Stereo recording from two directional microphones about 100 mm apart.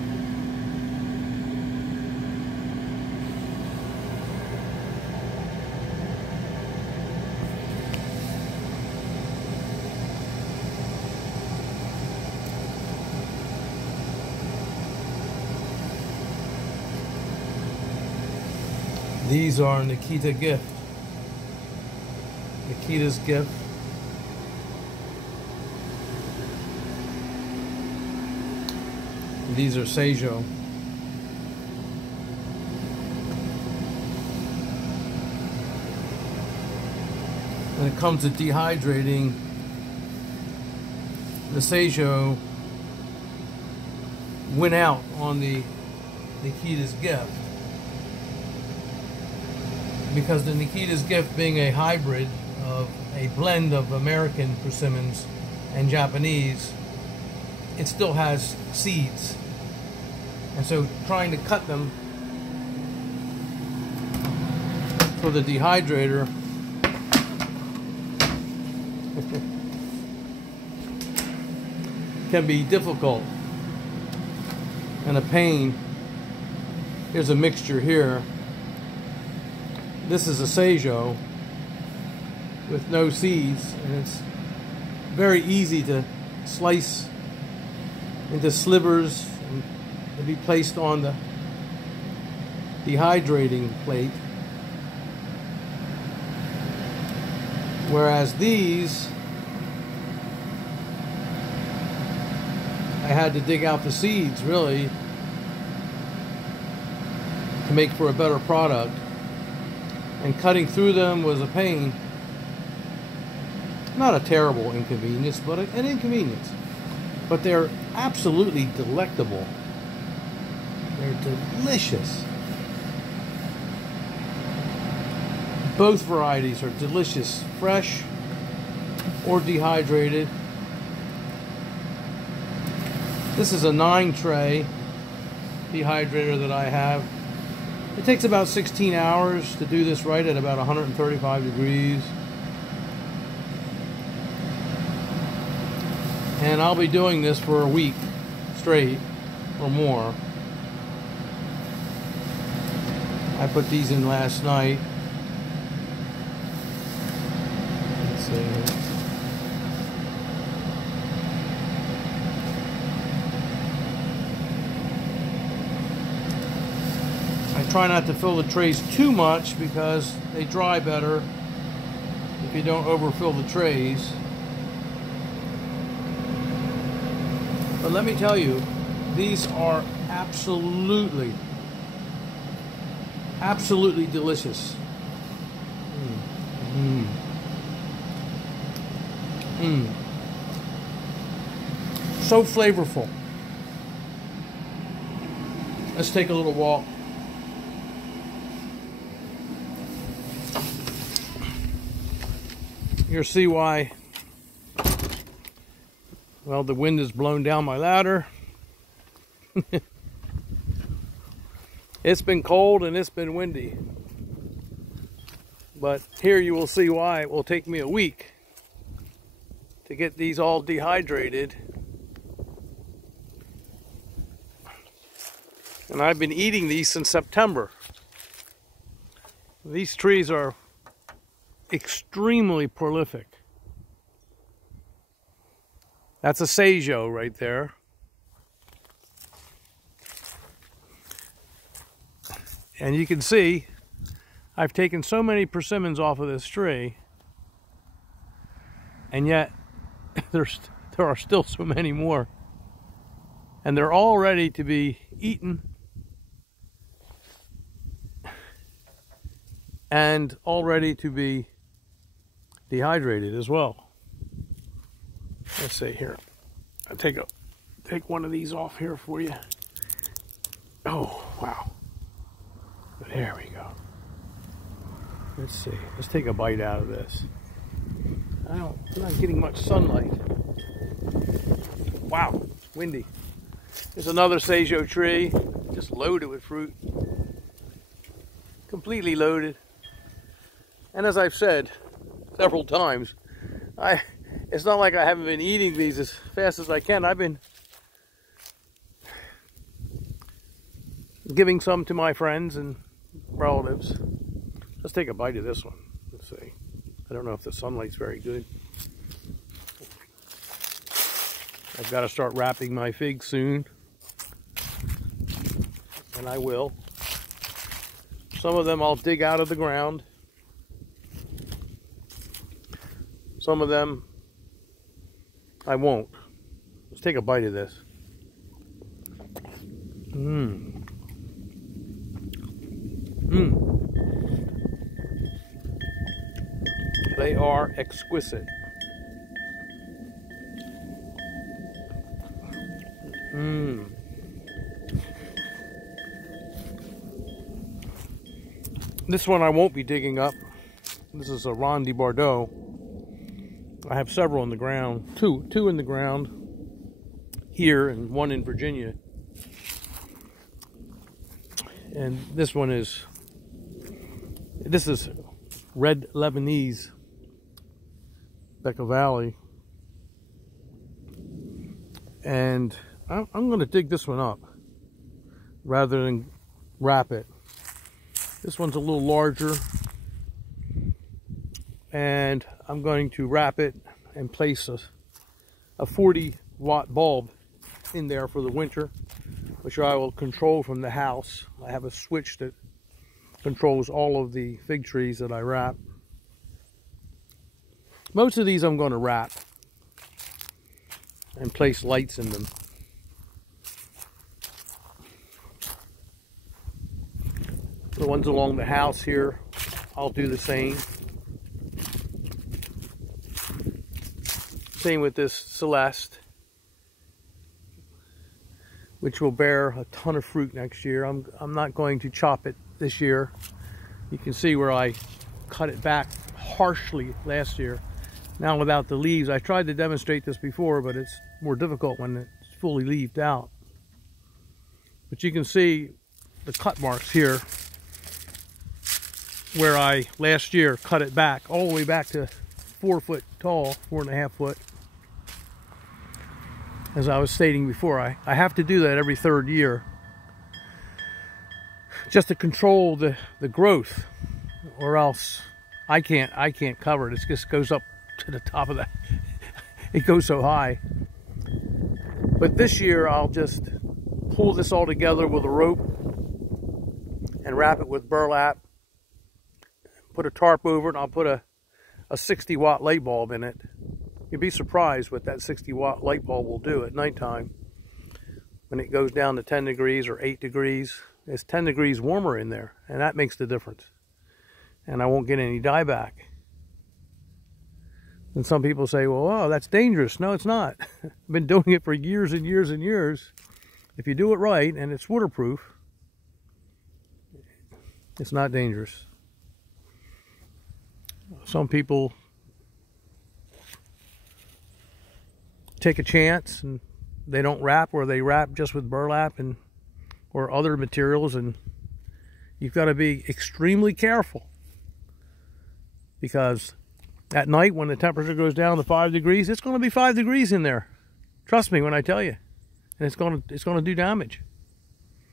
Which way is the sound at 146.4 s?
10° left (ahead or behind).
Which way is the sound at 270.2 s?
Centre (ahead or behind).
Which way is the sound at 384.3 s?
55° left (ahead or behind).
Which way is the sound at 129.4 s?
10° left (ahead or behind).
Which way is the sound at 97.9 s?
20° left (ahead or behind).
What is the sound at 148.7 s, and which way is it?
Speech, 15° left (ahead or behind).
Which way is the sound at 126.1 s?
10° left (ahead or behind).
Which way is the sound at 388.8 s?
5° left (ahead or behind).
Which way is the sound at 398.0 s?
55° left (ahead or behind).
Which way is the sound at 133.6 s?
10° left (ahead or behind).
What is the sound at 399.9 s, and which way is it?
Crumpling, centre (ahead or behind).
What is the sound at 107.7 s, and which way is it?
Speech, 10° left (ahead or behind).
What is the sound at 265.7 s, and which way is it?
Speech, 55° left (ahead or behind).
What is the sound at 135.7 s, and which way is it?
Speech, 10° left (ahead or behind).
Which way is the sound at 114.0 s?
20° left (ahead or behind).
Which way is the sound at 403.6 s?
Centre (ahead or behind).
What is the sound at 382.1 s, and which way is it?
Speech, 25° left (ahead or behind).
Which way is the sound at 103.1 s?
10° left (ahead or behind).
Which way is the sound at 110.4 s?
10° left (ahead or behind).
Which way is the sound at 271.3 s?
5° left (ahead or behind).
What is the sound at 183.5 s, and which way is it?
Speech, 15° left (ahead or behind).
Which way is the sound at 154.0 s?
20° left (ahead or behind).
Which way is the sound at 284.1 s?
15° left (ahead or behind).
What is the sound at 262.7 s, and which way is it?
Speech, 25° left (ahead or behind).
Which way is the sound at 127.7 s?
15° left (ahead or behind).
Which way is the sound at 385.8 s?
25° left (ahead or behind).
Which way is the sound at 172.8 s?
5° left (ahead or behind).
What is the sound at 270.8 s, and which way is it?
Speech, 15° left (ahead or behind).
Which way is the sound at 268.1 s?
5° left (ahead or behind).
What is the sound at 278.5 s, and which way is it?
Speech, 5° right (ahead or behind).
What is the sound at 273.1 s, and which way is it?
Speech, 5° left (ahead or behind).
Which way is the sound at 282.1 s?
20° left (ahead or behind).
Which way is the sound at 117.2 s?
15° left (ahead or behind).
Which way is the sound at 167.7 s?
10° left (ahead or behind).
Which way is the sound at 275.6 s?
20° left (ahead or behind).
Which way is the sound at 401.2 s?
10° left (ahead or behind).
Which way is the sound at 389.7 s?
20° left (ahead or behind).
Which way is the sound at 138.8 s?
15° left (ahead or behind).